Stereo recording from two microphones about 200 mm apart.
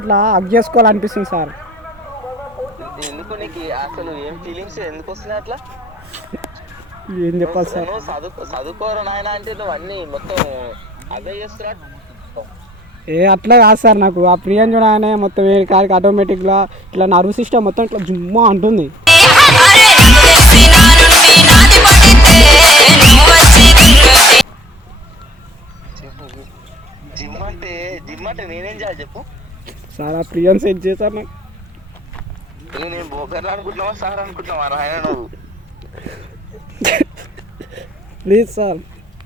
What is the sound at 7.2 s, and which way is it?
Speech, 40° right (ahead or behind).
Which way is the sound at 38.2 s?
35° right (ahead or behind).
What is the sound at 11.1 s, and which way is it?
Speech, 40° right (ahead or behind).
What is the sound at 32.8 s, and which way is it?
Speech, 30° right (ahead or behind).